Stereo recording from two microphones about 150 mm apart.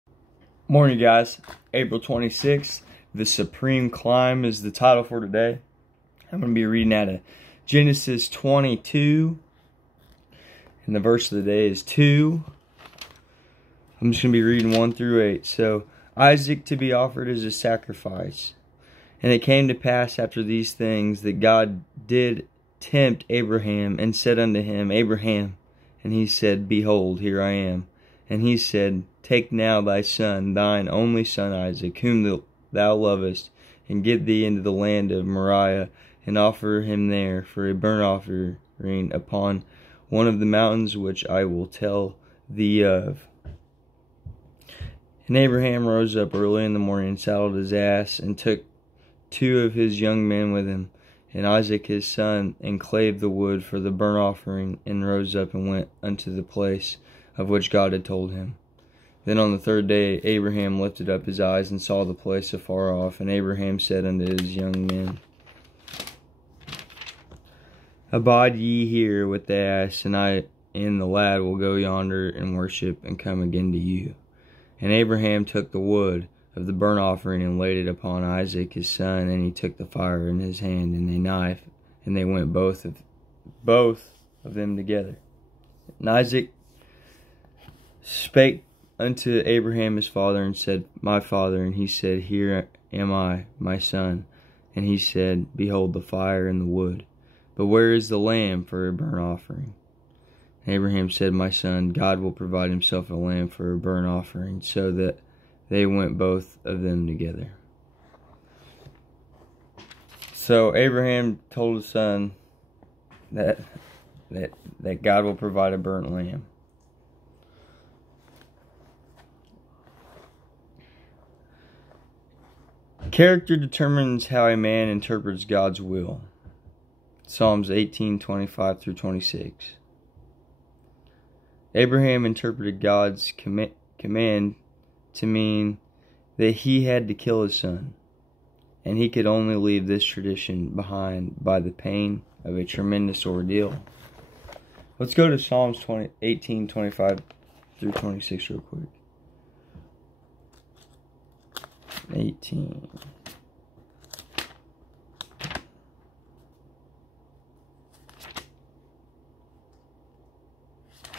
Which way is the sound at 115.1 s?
15° left (ahead or behind).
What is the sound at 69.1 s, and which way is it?
Speech, 15° left (ahead or behind).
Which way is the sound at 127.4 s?
15° left (ahead or behind).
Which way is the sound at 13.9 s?
15° left (ahead or behind).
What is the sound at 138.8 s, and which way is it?
Speech, 15° left (ahead or behind).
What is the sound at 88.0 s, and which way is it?
Speech, 10° left (ahead or behind).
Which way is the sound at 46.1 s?
15° left (ahead or behind).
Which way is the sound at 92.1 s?
15° left (ahead or behind).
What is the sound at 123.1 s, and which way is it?
Speech, 15° left (ahead or behind).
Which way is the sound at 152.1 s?
15° left (ahead or behind).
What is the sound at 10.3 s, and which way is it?
Speech, 15° left (ahead or behind).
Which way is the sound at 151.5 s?
10° right (ahead or behind).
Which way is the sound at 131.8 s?
15° left (ahead or behind).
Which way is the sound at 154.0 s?
15° right (ahead or behind).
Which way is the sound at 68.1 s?
15° left (ahead or behind).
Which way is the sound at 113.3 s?
15° left (ahead or behind).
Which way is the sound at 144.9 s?
15° left (ahead or behind).